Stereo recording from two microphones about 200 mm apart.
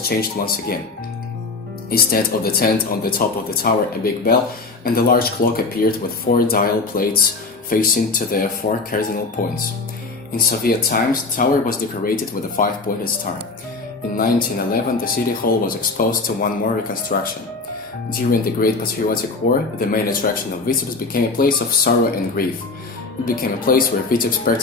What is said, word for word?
changed once again. Instead of the tent on the top of the tower, a big bell and a large clock appeared with four dial plates facing to the four cardinal points. In Soviet times, the tower was decorated with a five-pointed star. In nineteen eleven, the city hall was exposed to one more reconstruction. During the Great Patriotic War, the main attraction of Vitebsk became a place of sorrow and grief. It became a place where Vitebsk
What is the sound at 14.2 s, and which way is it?
Speech, 45° left (ahead or behind).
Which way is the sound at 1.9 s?
50° left (ahead or behind).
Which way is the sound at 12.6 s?
45° left (ahead or behind).